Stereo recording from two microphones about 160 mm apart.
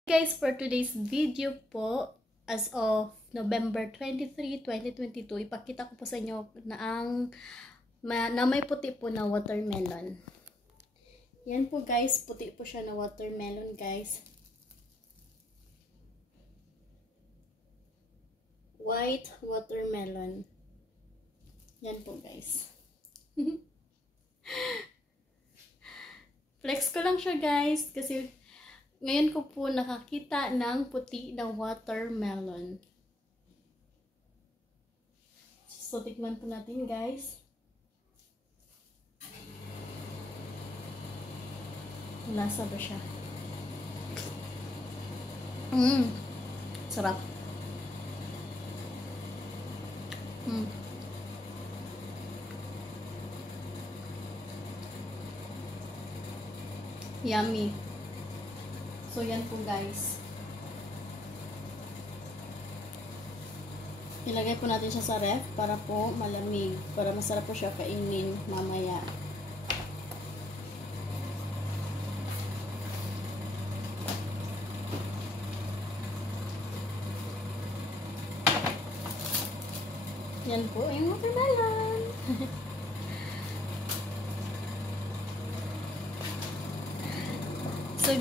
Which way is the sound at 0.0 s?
5° right (ahead or behind).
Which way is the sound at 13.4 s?
60° left (ahead or behind).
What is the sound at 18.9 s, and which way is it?
A woman's voice, 60° left (ahead or behind).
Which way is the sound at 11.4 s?
55° left (ahead or behind).